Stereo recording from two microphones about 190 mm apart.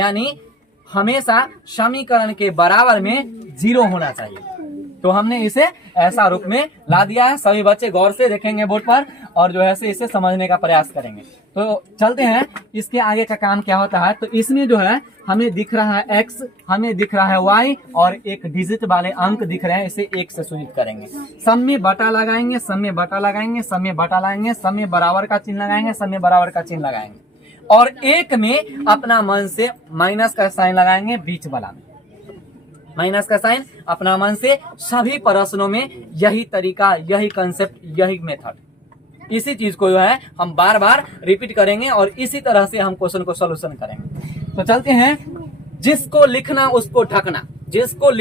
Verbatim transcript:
यानी हमेशा समीकरण के बराबर में जीरो होना चाहिए। तो हमने इसे ऐसा रूप में ला दिया है। सभी बच्चे गौर से देखेंगे बोर्ड पर और जो है से इसे समझने का प्रयास करेंगे। तो चलते हैं, इसके आगे का काम क्या होता है। तो इसमें जो है हमें दिख रहा है एक्स, हमें दिख रहा है वाई और एक डिजिट वाले अंक दिख रहे हैं, इसे एक से सूचित करेंगे। सब में बटा लगाएंगे, सब में बटा लगाएंगे, सब में बटा लगाएंगे, सब में बराबर का चिन्ह लगाएंगे, सब में बराबर का चिन्ह लगाएंगे और एक में अपना मन से माइनस का साइन लगाएंगे, बीच वाला में माइनस का साइन अपना मन से। सभी प्रश्नों में यही तरीका, यही कंसेप्ट, यही मेथड, इसी चीज को जो है हम बार बार रिपीट करेंगे और इसी तरह से हम क्वेश्चन को सॉल्यूशन करेंगे। तो चलते हैं, जिसको लिखना उसको ढकना, जिसको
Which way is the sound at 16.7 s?
15° left (ahead or behind).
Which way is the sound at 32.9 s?
25° left (ahead or behind).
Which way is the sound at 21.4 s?
20° left (ahead or behind).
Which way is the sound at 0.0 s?
25° left (ahead or behind).